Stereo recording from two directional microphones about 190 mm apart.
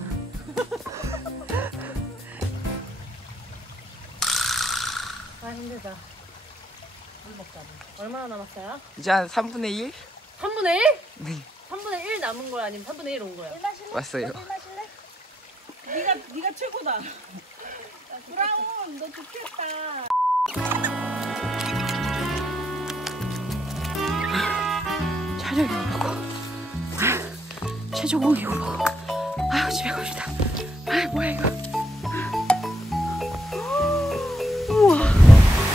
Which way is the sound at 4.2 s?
Centre (ahead or behind).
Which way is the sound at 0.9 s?
15° right (ahead or behind).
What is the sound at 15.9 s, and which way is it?
Splash, 45° right (ahead or behind).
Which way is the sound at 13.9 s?
Centre (ahead or behind).